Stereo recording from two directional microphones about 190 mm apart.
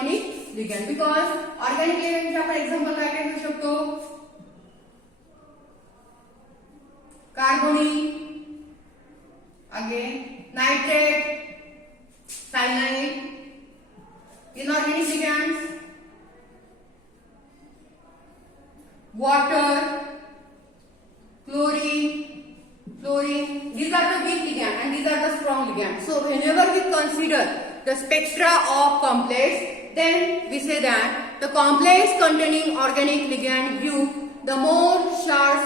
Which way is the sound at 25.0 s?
25° left (ahead or behind).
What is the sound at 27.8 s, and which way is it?
A woman's voice, 5° left (ahead or behind).